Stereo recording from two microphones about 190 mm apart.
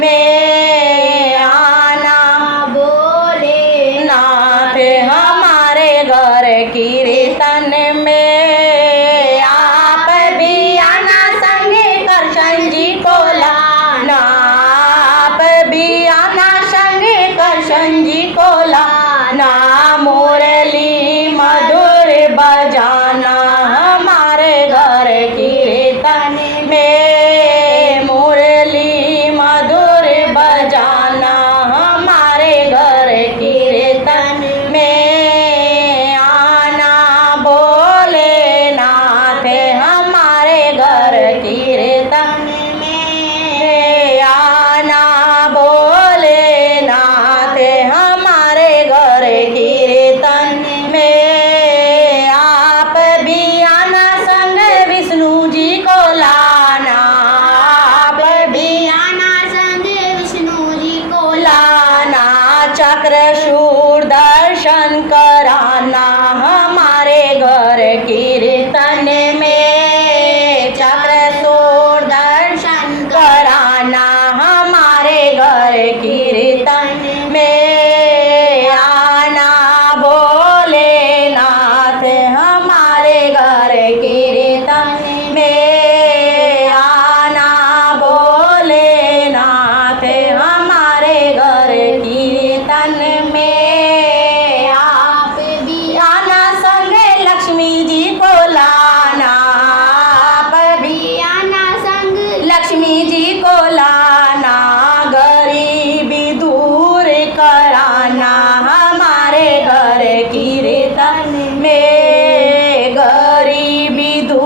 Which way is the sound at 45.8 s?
55° left (ahead or behind).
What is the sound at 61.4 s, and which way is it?
Music, 50° left (ahead or behind).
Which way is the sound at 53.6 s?
60° left (ahead or behind).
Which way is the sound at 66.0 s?
50° left (ahead or behind).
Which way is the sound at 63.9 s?
50° left (ahead or behind).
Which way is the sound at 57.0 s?
50° left (ahead or behind).